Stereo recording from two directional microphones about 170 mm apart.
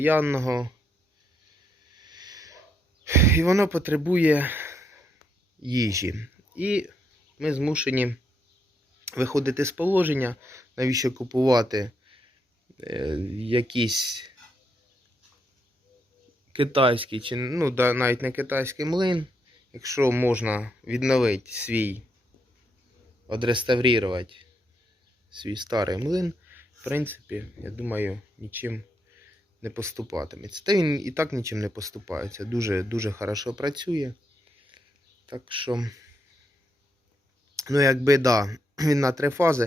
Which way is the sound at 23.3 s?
30° right (ahead or behind).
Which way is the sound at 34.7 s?
25° right (ahead or behind).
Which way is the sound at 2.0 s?
25° right (ahead or behind).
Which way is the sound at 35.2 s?
30° right (ahead or behind).